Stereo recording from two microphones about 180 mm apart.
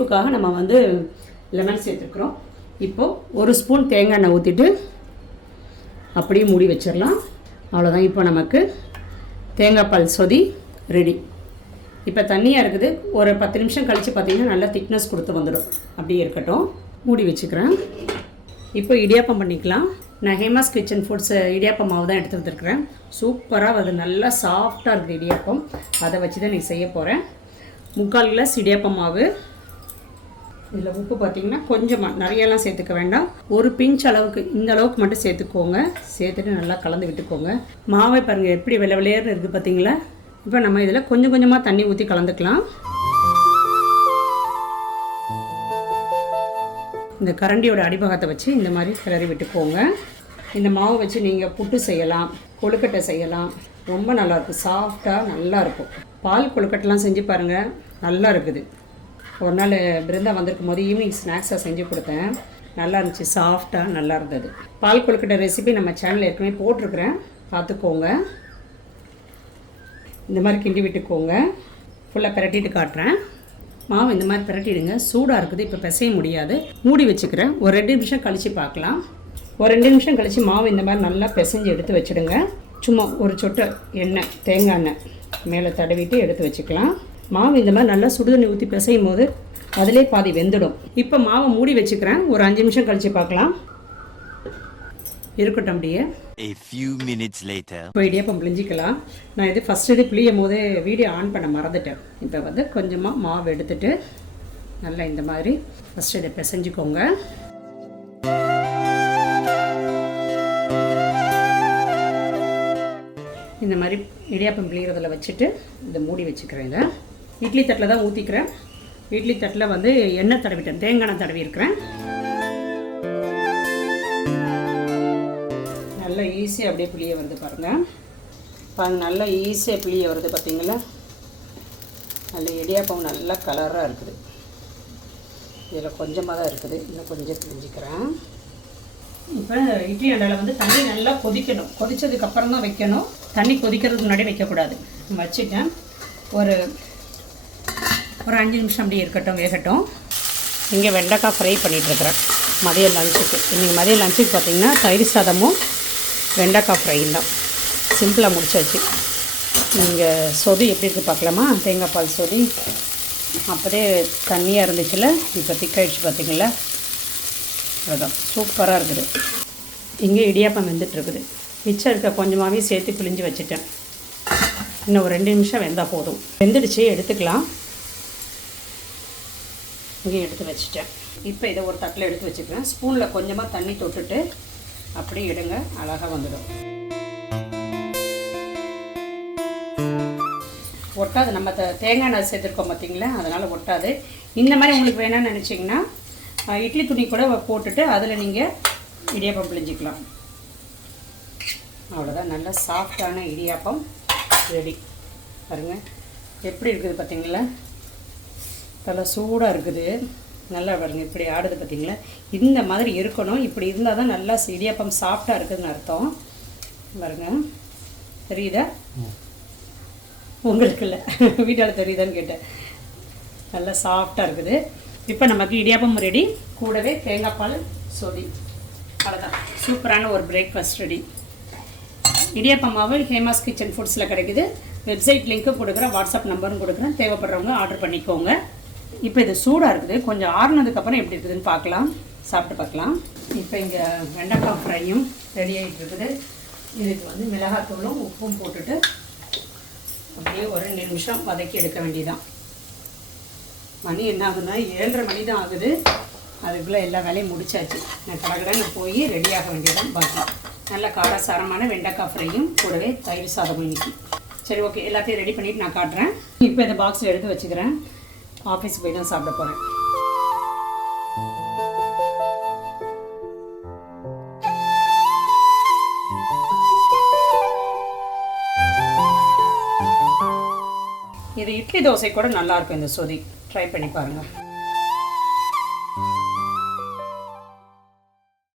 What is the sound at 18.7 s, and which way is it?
A woman's voice, 60° left (ahead or behind).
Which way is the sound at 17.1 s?
55° left (ahead or behind).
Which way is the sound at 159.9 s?
5° left (ahead or behind).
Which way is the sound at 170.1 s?
5° left (ahead or behind).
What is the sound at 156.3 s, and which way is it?
Frying, centre (ahead or behind).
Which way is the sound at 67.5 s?
60° left (ahead or behind).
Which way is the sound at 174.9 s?
Centre (ahead or behind).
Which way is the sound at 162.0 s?
15° left (ahead or behind).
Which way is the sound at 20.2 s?
55° left (ahead or behind).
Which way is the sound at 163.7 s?
10° left (ahead or behind).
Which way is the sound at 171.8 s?
Centre (ahead or behind).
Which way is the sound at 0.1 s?
30° left (ahead or behind).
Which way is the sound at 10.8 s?
45° left (ahead or behind).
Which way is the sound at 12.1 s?
45° left (ahead or behind).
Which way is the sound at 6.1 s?
60° left (ahead or behind).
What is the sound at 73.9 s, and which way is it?
Speech, 55° left (ahead or behind).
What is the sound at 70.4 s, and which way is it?
Speech, 50° left (ahead or behind).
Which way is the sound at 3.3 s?
45° left (ahead or behind).